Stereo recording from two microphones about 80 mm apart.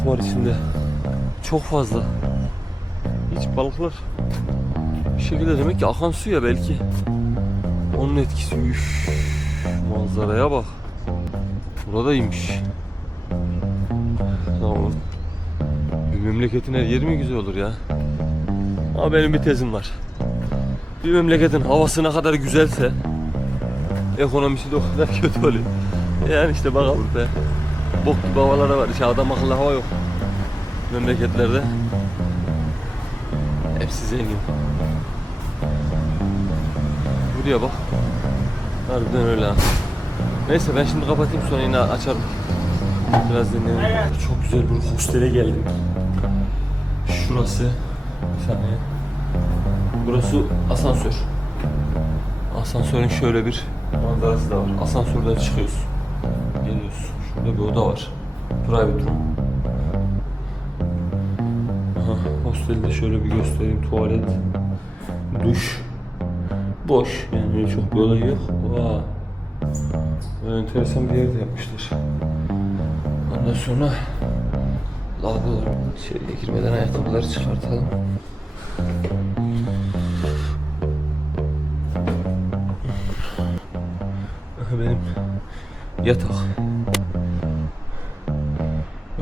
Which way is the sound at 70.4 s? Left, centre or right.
Centre.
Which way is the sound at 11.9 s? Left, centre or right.
Centre.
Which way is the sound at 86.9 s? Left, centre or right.
Centre.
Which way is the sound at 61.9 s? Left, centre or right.
Centre.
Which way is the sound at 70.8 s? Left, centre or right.
Left.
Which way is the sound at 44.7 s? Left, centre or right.
Centre.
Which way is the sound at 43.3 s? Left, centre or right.
Centre.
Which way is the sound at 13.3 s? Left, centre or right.
Centre.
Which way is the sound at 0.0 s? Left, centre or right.
Centre.